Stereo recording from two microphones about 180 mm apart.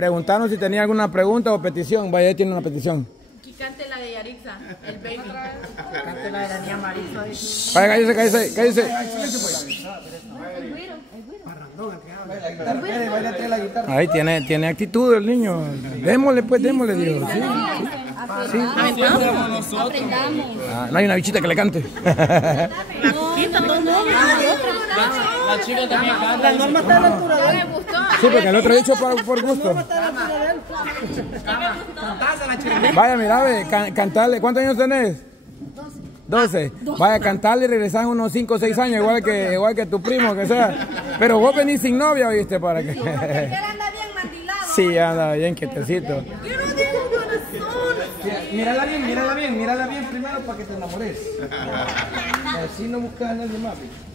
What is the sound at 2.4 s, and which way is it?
A man's voice, 25° left (ahead or behind).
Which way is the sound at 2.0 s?
40° left (ahead or behind).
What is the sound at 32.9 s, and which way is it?
Speech, 15° left (ahead or behind).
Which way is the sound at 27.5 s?
80° left.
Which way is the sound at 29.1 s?
35° right (ahead or behind).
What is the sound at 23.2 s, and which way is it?
Chatter, 40° right (ahead or behind).